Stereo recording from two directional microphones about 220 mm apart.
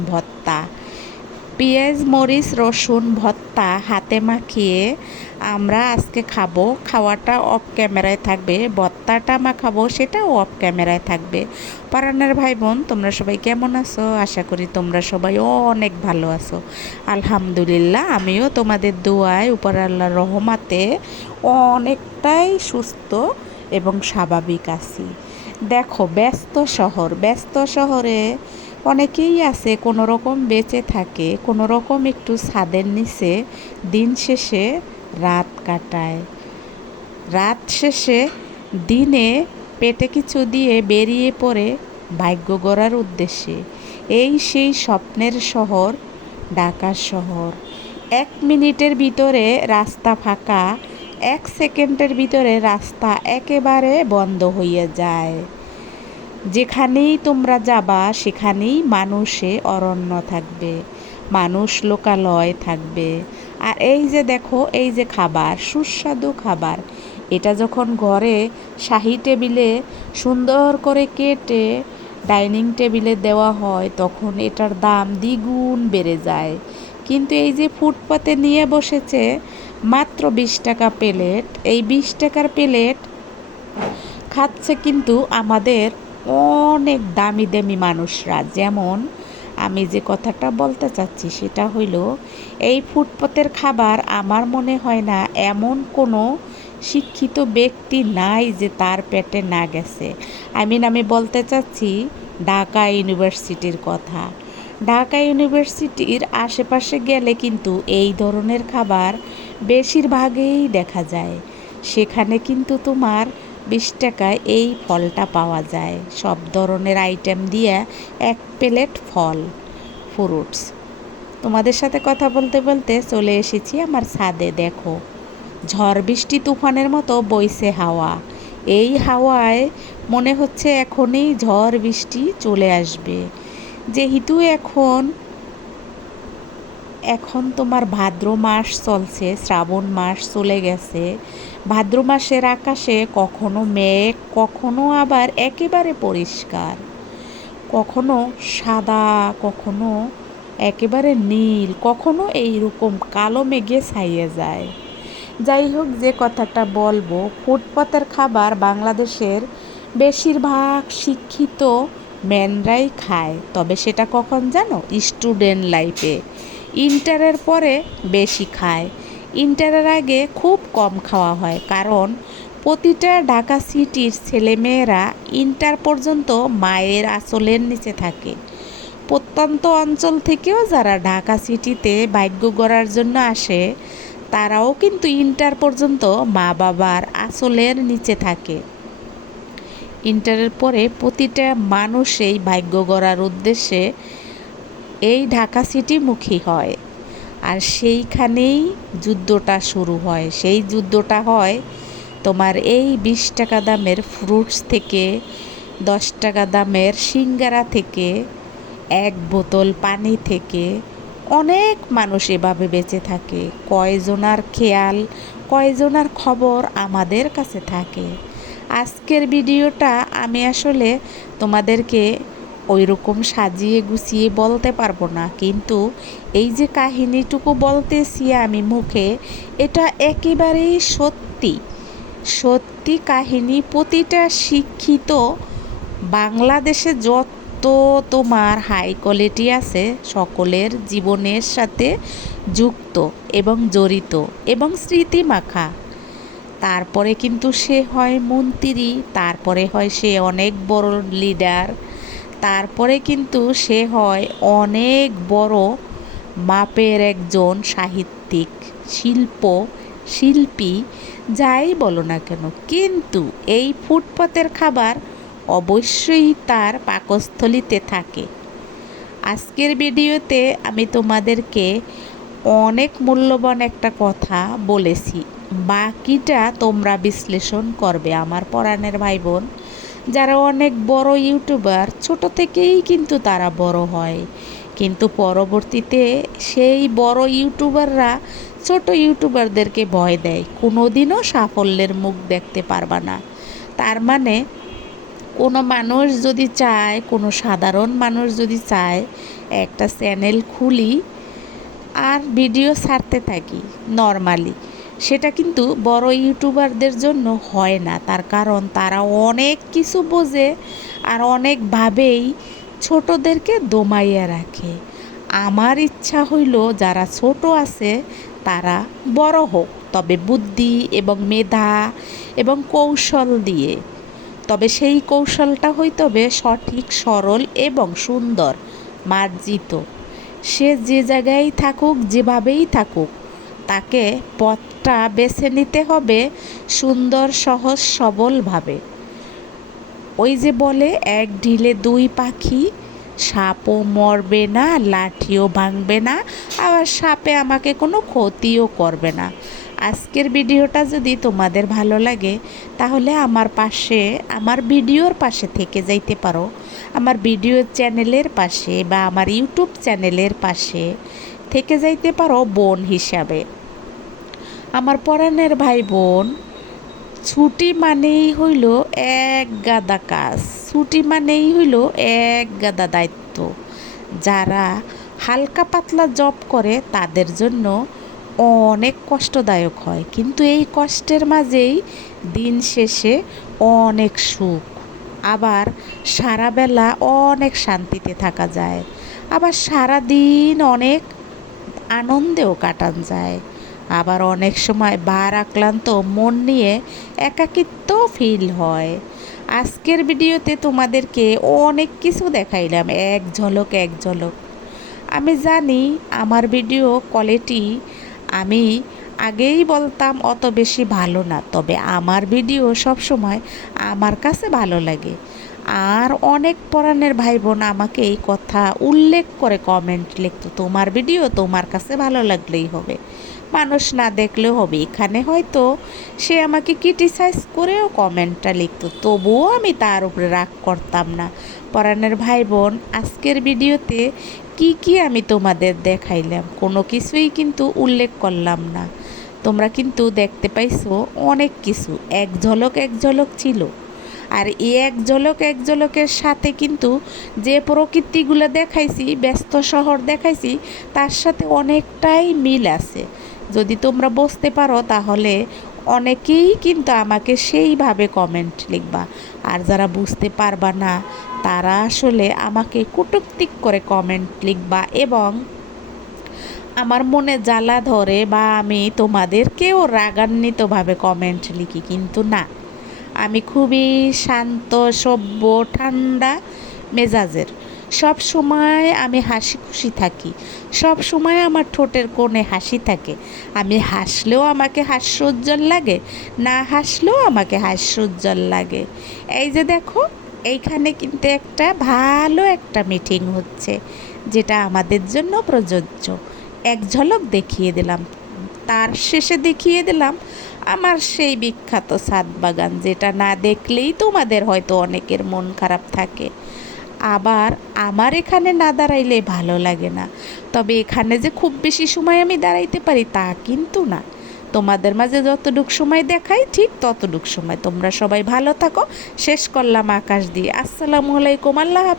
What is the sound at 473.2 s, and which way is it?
A woman's voice, 35° left (ahead or behind).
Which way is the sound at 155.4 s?
20° left (ahead or behind).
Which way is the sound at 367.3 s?
35° left (ahead or behind).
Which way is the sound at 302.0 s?
35° left (ahead or behind).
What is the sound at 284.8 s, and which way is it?
A woman's voice, 35° left (ahead or behind).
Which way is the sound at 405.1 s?
35° left (ahead or behind).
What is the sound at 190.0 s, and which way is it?
A woman's voice, 35° left (ahead or behind).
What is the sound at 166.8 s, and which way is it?
A woman's voice, 35° left (ahead or behind).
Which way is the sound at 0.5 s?
35° left (ahead or behind).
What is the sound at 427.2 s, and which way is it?
Speech, 35° left (ahead or behind).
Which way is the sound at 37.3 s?
35° left (ahead or behind).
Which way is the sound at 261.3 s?
35° left (ahead or behind).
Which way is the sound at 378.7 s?
35° left (ahead or behind).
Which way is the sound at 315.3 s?
35° left (ahead or behind).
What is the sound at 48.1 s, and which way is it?
A woman's voice, 30° left (ahead or behind).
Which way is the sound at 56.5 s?
30° left (ahead or behind).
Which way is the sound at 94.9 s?
30° left (ahead or behind).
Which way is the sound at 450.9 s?
35° left (ahead or behind).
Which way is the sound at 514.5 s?
35° left (ahead or behind).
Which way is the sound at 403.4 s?
35° left (ahead or behind).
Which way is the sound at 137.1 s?
30° left (ahead or behind).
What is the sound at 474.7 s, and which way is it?
Speech, 35° left (ahead or behind).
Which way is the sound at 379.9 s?
35° left (ahead or behind).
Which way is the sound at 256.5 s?
35° left (ahead or behind).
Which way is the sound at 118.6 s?
30° left (ahead or behind).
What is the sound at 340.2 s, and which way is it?
Speech, 35° left (ahead or behind).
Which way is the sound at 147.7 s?
25° left (ahead or behind).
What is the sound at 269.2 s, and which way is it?
Speech, 35° left (ahead or behind).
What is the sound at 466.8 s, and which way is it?
A woman's voice, 35° left (ahead or behind).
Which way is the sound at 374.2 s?
40° left (ahead or behind).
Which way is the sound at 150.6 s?
30° left (ahead or behind).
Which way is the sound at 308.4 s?
35° left (ahead or behind).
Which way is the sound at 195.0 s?
35° left (ahead or behind).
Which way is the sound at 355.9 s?
35° left (ahead or behind).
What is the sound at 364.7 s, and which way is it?
Speech, 35° left (ahead or behind).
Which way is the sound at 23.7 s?
30° left (ahead or behind).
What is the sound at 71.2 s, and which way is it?
A woman's voice, 25° left (ahead or behind).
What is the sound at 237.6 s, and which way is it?
Speech, 30° left (ahead or behind).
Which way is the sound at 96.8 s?
25° left (ahead or behind).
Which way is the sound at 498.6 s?
40° left (ahead or behind).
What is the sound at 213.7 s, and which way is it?
Speech, 30° left (ahead or behind).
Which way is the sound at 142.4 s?
30° left (ahead or behind).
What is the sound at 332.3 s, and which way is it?
Speech, 35° left (ahead or behind).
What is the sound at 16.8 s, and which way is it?
A woman's voice, 40° left (ahead or behind).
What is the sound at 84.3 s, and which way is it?
A woman's voice, 25° left (ahead or behind).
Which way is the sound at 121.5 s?
30° left (ahead or behind).